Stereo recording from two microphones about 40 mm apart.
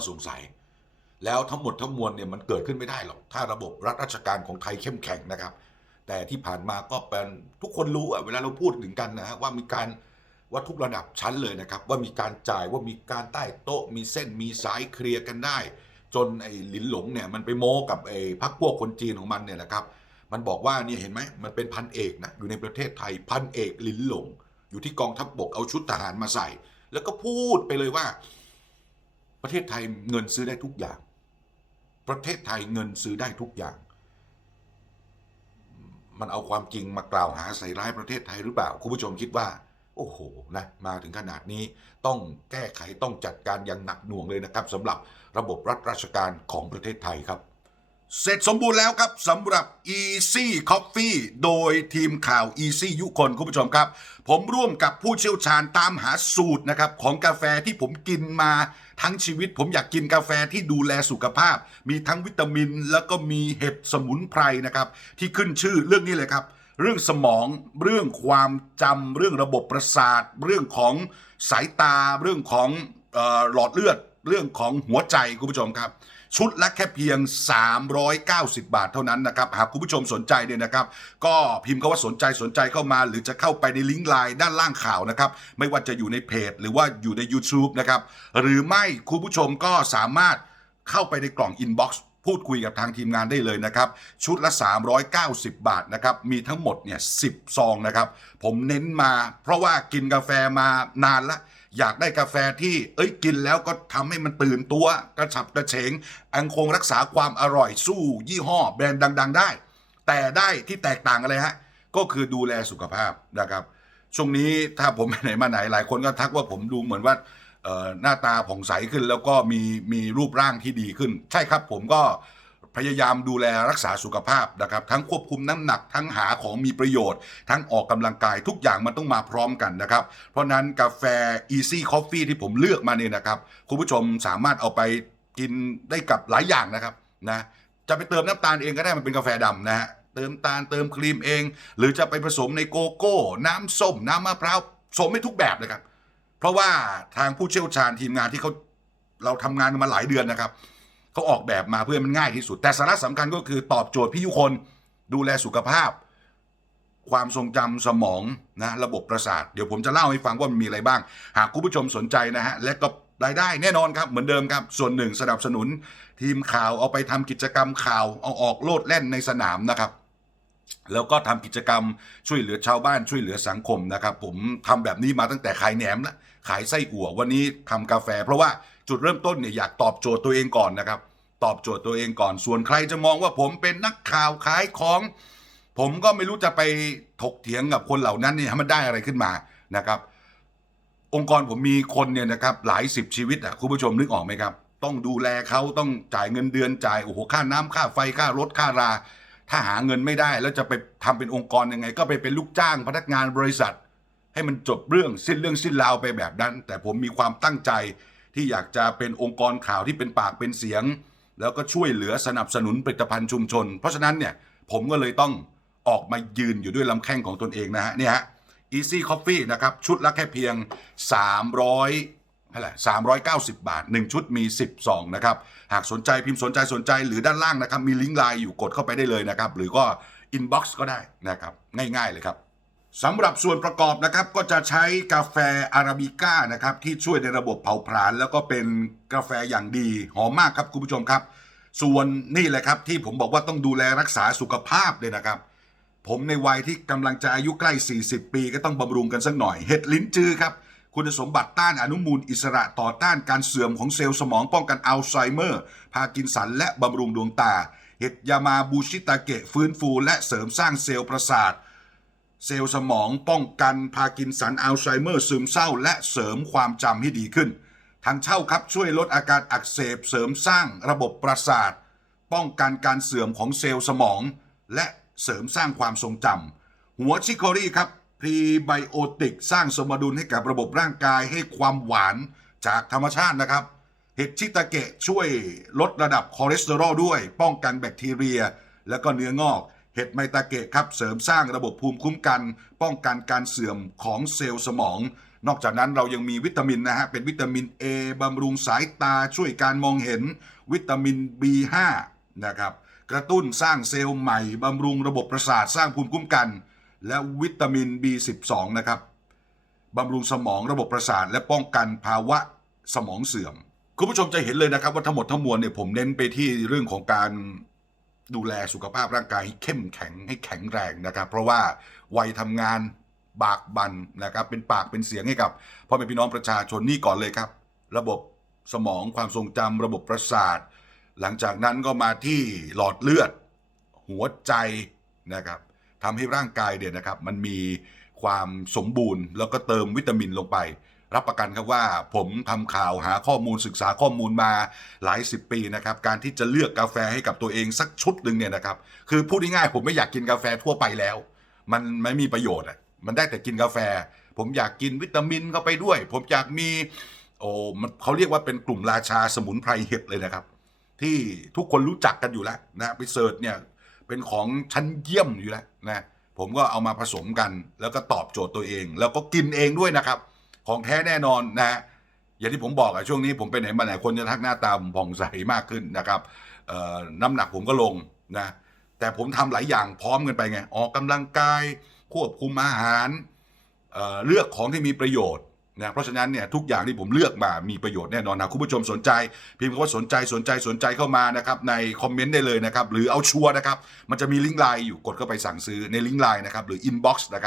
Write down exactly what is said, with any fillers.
สงสัยแล้วทั้งหมดทั้งมวลเนี่ยมันเกิดขึ้นไม่ได้หรอกถ้าระบบรัฐราชการของไทยเข้มแข็งนะครับแต่ที่ผ่านมาก็เป็นทุกคนรู้อะเวลาเราพูดถึงกันนะฮะว่ามีการว่าทุกระดับชั้นเลยนะครับว่ามีการจ่ายว่ามีการใต้โต๊ะมีเส้นมีสายเคลียร์กันได้จนไอ้หลินหลงเนี่ยมันไปโม้กับไอ้พรรคพวกคนจีนของมันเนี่ยนะครับมันบอกว่าเนี่ยเห็นไหมมันเป็นพันเอกนะอยู่ในประเทศไทยพันเอกหลินหลงอยู่ที่กองทัพบกเอาชุดทหารมาใส่แล้วก็พูดไปเลยว่าประเทศไทยเงินซื้อได้ทุกอย่างประเทศไทยเงินซื้อได้ทุกอย่างมันเอาความจริงมากล่าวหาใส่ร้ายประเทศไทยหรือเปล่าคุณผู้ชมคิดว่าโอ้โหนะมาถึงขนาดนี้ต้องแก้ไขต้องจัดการอย่างหนักหน่วงเลยนะครับสำหรับระบบรัฐราชการของประเทศไทยครับเสร็จสมบูรณ์แล้วครับสำหรับ Easy Coffee โดยทีมข่าว Easy ยุคนคุณผู้ชมครับผมร่วมกับผู้เชี่ยวชาญตามหาสูตรนะครับของกาแฟที่ผมกินมาทั้งชีวิตผมอยากกินกาแฟที่ดูแลสุขภาพมีทั้งวิตามินแล้วก็มีเห็ดสมุนไพรนะครับที่ขึ้นชื่อเรื่องนี้เลยครับเรื่องสมองเรื่องความจำเรื่องระบบประสาทเรื่องของสายตาเรื่องของเอ่อหลอดเลือดเรื่องของหัวใจคุณผู้ชมครับชุดละแค่เพียงสามร้อยเก้าสิบบาทเท่านั้นนะครับหากคุณผู้ชมสนใจเนี่ยนะครับก็พิมพ์คำว่าสนใจสนใจเข้ามาหรือจะเข้าไปในลิงก์ไลน์ด้านล่างข่าวนะครับไม่ว่าจะอยู่ในเพจหรือว่าอยู่ใน YouTube นะครับหรือไม่คุณผู้ชมก็สามารถเข้าไปในกล่องอินบ็อกซ์พูดคุยกับทางทีมงานได้เลยนะครับชุดละสามร้อยเก้าสิบบาทนะครับมีทั้งหมดเนี่ยสิบซองนะครับผมเน้นมาเพราะว่ากินกาแฟมานานละอยากได้กาแฟที่เอ้ยกินแล้วก็ทำให้มันตื่นตัวกระฉับกระเฉงยังคงรักษาความอร่อยสู้ยี่ห้อแบรนด์ดังๆได้แต่ได้ที่แตกต่างอะไรฮะก็คือดูแลสุขภาพนะครับช่วงนี้ถ้าผมไปไหนมาไหนหลายคนก็ทักว่าผมดูเหมือนว่าหน้าตาผ่องใสขึ้นแล้วก็มีมีรูปร่างที่ดีขึ้นใช่ครับผมก็พยายามดูแลรักษาสุขภาพนะครับทั้งควบคุมน้ำหนักทั้งหาของมีประโยชน์ทั้งออกกำลังกายทุกอย่างมันต้องมาพร้อมกันนะครับเพราะนั้นกาแฟ Easy Coffee ที่ผมเลือกมาเนี่ยนะครับคุณผู้ชมสามารถเอาไปกินได้กับหลายอย่างนะครับนะจะไปเติมน้ำตาลเองก็ได้มันเป็นกาแฟดำนะฮะเติมตาลเติมครีมเองหรือจะไปผสมในโกโก้น้ำส้มน้ำมะพร้าวผสมได้ทุกแบบเลยครับเพราะว่าทางผู้เชี่ยวชาญทีมงานที่เขาเราทำงานมาหลายเดือนนะครับเขาออกแบบมาเพื่อมันง่ายที่สุดแต่สาระสำคัญก็คือตอบโจทย์พี่ยุคนดูแลสุขภาพความทรงจำสมองนะระบบประสาทเดี๋ยวผมจะเล่าให้ฟังว่ามันมีอะไรบ้างหากคุณผู้ชมสนใจนะฮะและก็รายได้แน่นอนครับเหมือนเดิมครับส่วนหนึ่งสนับสนุนทีมข่าวเอาไปทำกิจกรรมข่าวเอาออกโลดแล่นในสนามนะครับแล้วก็ทำกิจกรรมช่วยเหลือชาวบ้านช่วยเหลือสังคมนะครับผมทำแบบนี้มาตั้งแต่ขายแหนมแล้วขายไส้อั่ววันนี้ทำกาแฟเพราะว่าจุดเริ่มต้นเนี่ยอยากตอบโจทย์ตัวเองก่อนนะครับตอบโจทย์ตัวเองก่อนส่วนใครจะมองว่าผมเป็นนักข่าวขายของผมก็ไม่รู้จะไปถกเถียงกับคนเหล่านั้นเนี่ยมันได้อะไรขึ้นมานะครับองค์กรผมมีคนเนี่ยนะครับหลายสิบชีวิตอ่ะคุณผู้ชมนึกออกไหมครับต้องดูแลเขาต้องจ่ายเงินเดือนจ่ายโอ้โหค่าน้ำค่าไฟค่ารถค่าราถ้าหาเงินไม่ได้แล้วจะไปทำเป็นองค์กรยังไงก็ไปเป็นลูกจ้างพนักงานบริษัท ให้มันจบเรื่องสิ้นเรื่องสิ้นราวไปแบบนั้นแต่ผมมีความตั้งใจที่อยากจะเป็นองค์กรข่าวที่เป็นปากเป็นเสียงแล้วก็ช่วยเหลือสนับสนุนผลิตภัณฑ์ชุมชนเพราะฉะนั้นเนี่ยผมก็เลยต้องออกมายืนอยู่ด้วยลำแข้งของตนเองนะฮะเนี่ยฮะ Easy Coffee นะครับชุดละแค่เพียงสามร้อยเท่าไหร่สามร้อยเก้าสิบบาทหนึ่งชุดมีสิบซองนะครับหากสนใจพิมพ์สนใจสนใจหรือด้านล่างนะครับมีลิงก์ไลน์อยู่กดเข้าไปได้เลยนะครับหรือก็อินบ็อกซ์ก็ได้นะครับง่ายๆเลยครับสำหรับส่วนประกอบนะครับก็จะใช้กาแฟอาราบิก้านะครับที่ช่วยในระบบเผาผลาญแล้วก็เป็นกาแฟอย่างดีหอมมากครับคุณผู้ชมครับส่วนนี่แหละครับที่ผมบอกว่าต้องดูแลรักษาสุขภาพเลยนะครับผมในวัยที่กำลังจะอายุใกล้สี่สิบปีก็ต้องบำรุงกันสักหน่อยเห็ดลิ้นจือครับคุณสมบัติต้านอนุมูลอิสระต่อต้านการเสื่อมของเซลล์สมองป้องกันอัลไซเมอร์พาร์กินสันและบำรุงดวงตาเห็ดยามาบูชิตาเกะฟื้นฟูและเสริมสร้างเซลล์ประสาทเซลล์สมองป้องกันพาร์กินสันอัลไซเมอร์ซึมเศร้าและเสริมความจำให้ดีขึ้นทางเช่าครับช่วยลดอาการอักเสบเสริมสร้างระบบประสาทป้องกันการเสื่อมของเซลล์สมองและเสริมสร้างความทรงจำหัวชิโครี่ครับพรีไบโอติกสร้างสมดุลให้กับระบบร่างกายให้ความหวานจากธรรมชาตินะครับเห็ดชิตาเกะช่วยลดระดับคอเลสเตอรอลด้วยป้องกันแบคทีเรียและก็เนื้องอกเห็ดไมตาเกะครับเสริมสร้างระบบภูมิคุ้มกันป้องกันการเสื่อมของเซลล์สมองนอกจากนั้นเรายังมีวิตามินนะฮะเป็นวิตามิน A บำรุงสายตาช่วยการมองเห็นวิตามิน บี ห้า นะครับกระตุ้นสร้างเซลล์ใหม่บำรุงระบบประสาทสร้างภูมิคุ้มกันและวิตามิน บี สิบสอง นะครับบำรุงสมองระบบประสาทและป้องกันภาวะสมองเสื่อมคุณผู้ชมจะเห็นเลยนะครับว่าทั้งหมดทั้งมวลเนี่ยผมเน้นไปที่เรื่องของการดูแลสุขภาพร่างกายให้เข้มแข็งให้แข็งแรงนะครับเพราะว่าวัยทำงานบากบั่นนะครับเป็นปากเป็นเสียงให้กับพ่อแม่พี่น้องประชาชนนี่ก่อนเลยครับระบบสมองความทรงจำระบบประสาทหลังจากนั้นก็มาที่หลอดเลือดหัวใจนะครับทำให้ร่างกายเนี่ยนะครับมันมีความสมบูรณ์แล้วก็เติมวิตามินลงไปรับประกันครับว่าผมทำข่าวหาข้อมูลศึกษาข้อมูลมาหลายสิบปีนะครับการที่จะเลือกกาแฟให้กับตัวเองสักชุดหนึ่งเนี่ยนะครับคือพูดง่ายๆผมไม่อยากกินกาแฟทั่วไปแล้วมันไม่มีประโยชน์อ่ะมันได้แต่กินกาแฟผมอยากกินวิตามินเข้าไปด้วยผมอยากมีโอ้มันเขาเรียกว่าเป็นกลุ่มราชาสมุนไพรเห็ดเลยนะครับที่ทุกคนรู้จักกันอยู่แล้วนะไปเสิร์ชเนี่ยเป็นของชั้นเยี่ยมอยู่แล้วนะผมก็เอามาผสมกันแล้วก็ตอบโจทย์ตัวเองแล้วก็กินเองด้วยนะครับของแท้แน่นอนนะฮะอย่างที่ผมบอกอะช่วงนี้ผมไปไหนมาไหนคนจะทักหน้าตาผมผ่องใสมากขึ้นนะครับน้ำหนักผมก็ลงนะแต่ผมทำหลายอย่างพร้อมกันไปไงออกกำลังกายควบคุมอาหาร เอ่อ เลือกของที่มีประโยชน์นะเพราะฉะนั้นเนี่ยทุกอย่างที่ผมเลือกมามีประโยชน์แน่นอนนะคุณผู้ชมสนใจพิมพ์คำว่าสนใจสนใจสนใจเข้ามานะครับในคอมเมนต์ได้เลยนะครับหรือเอาชัวร์นะครับมันจะมีลิงก์ไลน์อยู่กดเข้าไปสั่งซื้อในลิงก์ไลน์นะครับหรืออินบ็อกซ์นะครับ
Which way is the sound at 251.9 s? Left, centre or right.
Left.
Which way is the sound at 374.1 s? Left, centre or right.
Centre.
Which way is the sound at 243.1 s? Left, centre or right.
Centre.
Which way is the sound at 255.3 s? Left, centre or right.
Centre.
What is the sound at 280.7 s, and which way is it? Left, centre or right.
Speech, centre.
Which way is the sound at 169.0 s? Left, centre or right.
Centre.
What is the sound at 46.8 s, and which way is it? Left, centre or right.
Speech, left.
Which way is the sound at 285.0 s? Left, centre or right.
Left.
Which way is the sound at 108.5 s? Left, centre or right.
Centre.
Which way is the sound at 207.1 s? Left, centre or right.
Centre.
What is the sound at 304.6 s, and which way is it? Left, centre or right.
Speech, left.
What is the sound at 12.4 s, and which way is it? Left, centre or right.
Speech, left.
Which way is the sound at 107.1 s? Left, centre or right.
Left.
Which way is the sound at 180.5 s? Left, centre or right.
Left.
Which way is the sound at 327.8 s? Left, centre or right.
Left.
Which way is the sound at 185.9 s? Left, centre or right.
Left.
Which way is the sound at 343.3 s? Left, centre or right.
Centre.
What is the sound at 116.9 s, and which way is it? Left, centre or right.
Speech, centre.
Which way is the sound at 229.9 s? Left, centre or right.
Left.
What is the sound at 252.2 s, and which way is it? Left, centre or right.
Speech, centre.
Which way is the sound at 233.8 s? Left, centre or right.
Centre.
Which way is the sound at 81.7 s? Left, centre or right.
Centre.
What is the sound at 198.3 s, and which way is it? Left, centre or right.
Speech, left.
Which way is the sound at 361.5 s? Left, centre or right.
Left.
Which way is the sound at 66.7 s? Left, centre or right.
Left.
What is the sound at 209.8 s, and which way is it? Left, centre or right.
Speech, centre.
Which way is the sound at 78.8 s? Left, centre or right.
Centre.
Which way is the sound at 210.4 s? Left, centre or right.
Centre.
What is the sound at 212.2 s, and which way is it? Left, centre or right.
Speech, centre.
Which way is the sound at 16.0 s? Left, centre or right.
Left.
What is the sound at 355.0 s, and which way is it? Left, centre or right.
A man's voice, left.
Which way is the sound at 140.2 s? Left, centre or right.
Left.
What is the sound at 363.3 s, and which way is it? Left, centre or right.
A man's voice, left.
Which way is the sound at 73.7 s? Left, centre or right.
Centre.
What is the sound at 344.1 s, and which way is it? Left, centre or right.
Speech, left.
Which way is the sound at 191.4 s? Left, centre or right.
Left.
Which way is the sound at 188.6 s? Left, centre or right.
Centre.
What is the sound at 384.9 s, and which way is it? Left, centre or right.
Speech, left.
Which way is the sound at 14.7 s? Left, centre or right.
Centre.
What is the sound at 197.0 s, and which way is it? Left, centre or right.
Speech, left.